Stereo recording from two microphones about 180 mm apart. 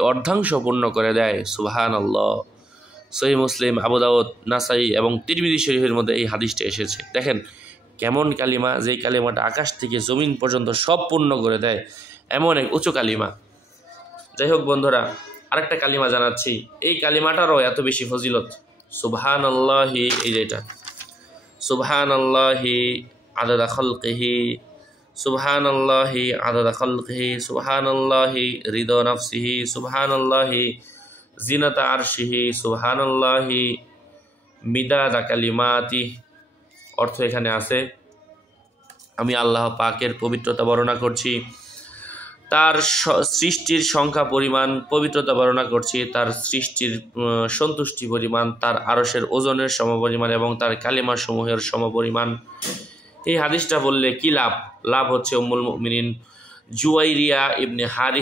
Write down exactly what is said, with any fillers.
অর্ধাংশ পূর্ণ করে দেয়। সুবহানাল্লাহ। সহিহ মুসলিম, আবু দাউদ, নাসাই এবং তিরমিজি শরীফের মধ্যে এই হাদিসটা এসেছে। দেখেন কেমন কালিমা, যেই কালিমাটা আকাশ থেকে জমিন পর্যন্ত সব পূর্ণ করে দেয়, এমন এক উঁচু কালিমা। যাই হোক বন্ধুরা, আরেকটা কালিমা জানাচ্ছি, এই কালিমাটারও এত বেশি ফজিলত। সুবহানাল্লাহি, এই যেটা সুবহানাল্লাহি আদাদা খালকিহি, সুবহানাল্লাহি আদাদা খালকিহি, সুবহানাল্লাহি রিদা নাফসিহি, সুবহানাল্লাহি জিনাতা আরশিহি, সুবহানাল্লাহি মিদাদা কালিমাতি। অর্থ এখানে আছে, আমি আল্লাহ পাকের পবিত্রতা বর্ণনা করছি, তার সৃষ্টির সংখ্যা পরিমাণ পবিত্রতা বর্ণনা করছি, তার সৃষ্টির সন্তুষ্টি পরিমাণ, তার আরশের ওজনের সমপরিমাণ এবং তার কালিমা সমূহের সমপরিমাণ। এই হাদিসটা বললে কি লাভ? লাভ হচ্ছে উম্মুল মুমিনিন জুয়াইরিয়া ইবনে হারিস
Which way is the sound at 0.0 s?
5° right (ahead or behind).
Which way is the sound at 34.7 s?
10° left (ahead or behind).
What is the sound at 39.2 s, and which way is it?
Speech, centre (ahead or behind).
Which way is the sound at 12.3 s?
10° right (ahead or behind).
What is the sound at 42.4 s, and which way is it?
Speech, 5° left (ahead or behind).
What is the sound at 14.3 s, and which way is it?
A man's voice, 10° left (ahead or behind).